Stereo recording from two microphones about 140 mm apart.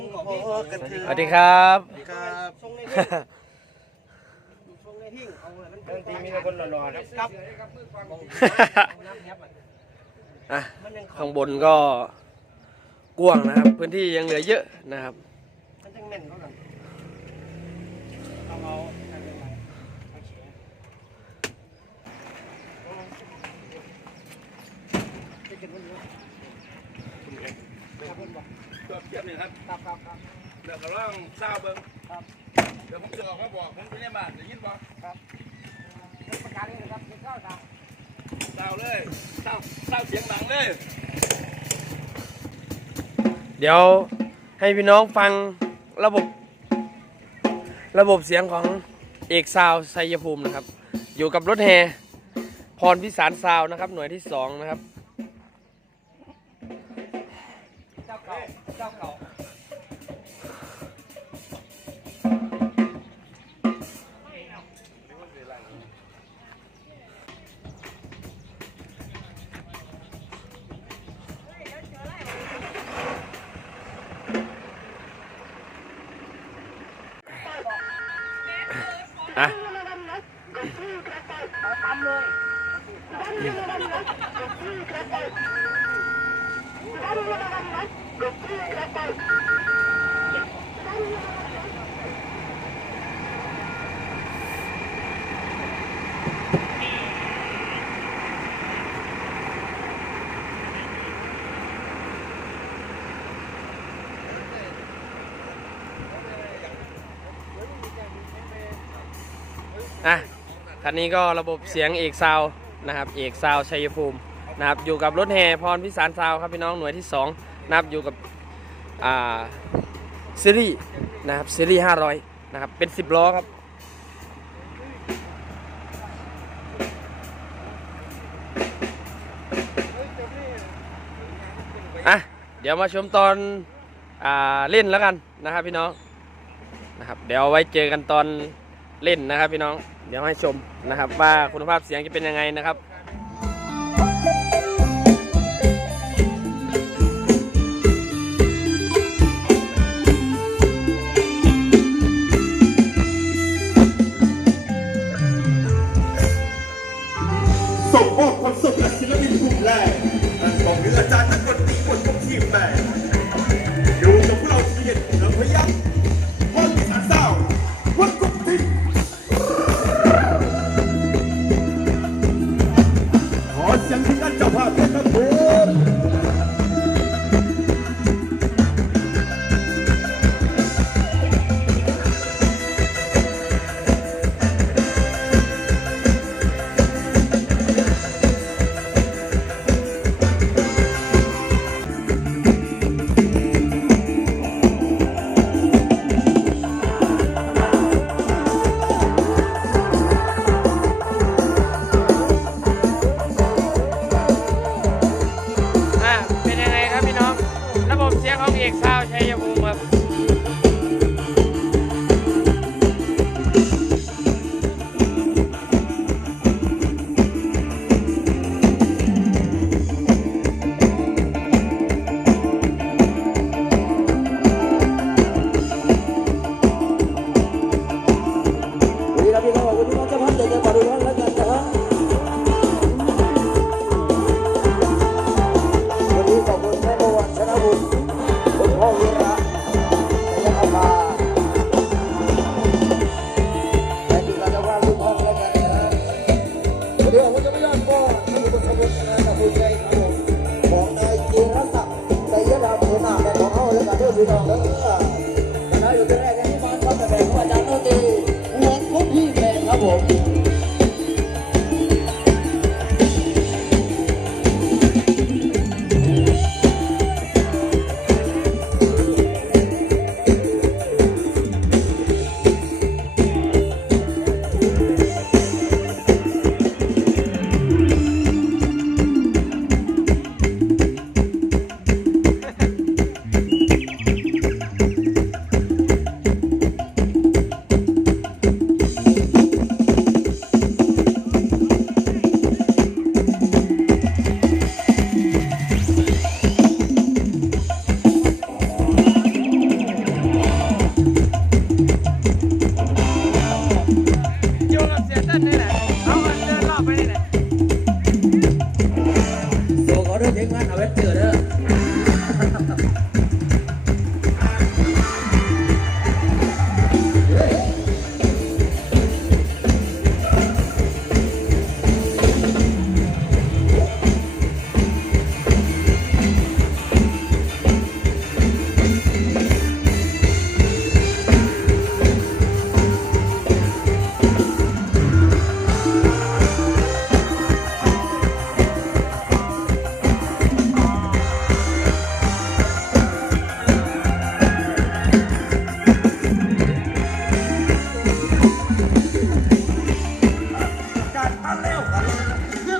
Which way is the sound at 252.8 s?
30° right (ahead or behind).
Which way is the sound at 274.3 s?
25° right (ahead or behind).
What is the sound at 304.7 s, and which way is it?
Music, 20° left (ahead or behind).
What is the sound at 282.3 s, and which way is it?
Music, 5° right (ahead or behind).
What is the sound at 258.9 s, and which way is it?
Music, 5° right (ahead or behind).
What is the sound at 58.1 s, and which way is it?
Music, 10° right (ahead or behind).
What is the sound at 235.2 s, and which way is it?
Music, 5° left (ahead or behind).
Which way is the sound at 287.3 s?
5° left (ahead or behind).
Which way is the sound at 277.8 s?
5° right (ahead or behind).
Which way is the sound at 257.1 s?
15° right (ahead or behind).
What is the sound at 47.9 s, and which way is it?
A man's voice, 20° right (ahead or behind).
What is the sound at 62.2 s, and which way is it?
Drum, 15° right (ahead or behind).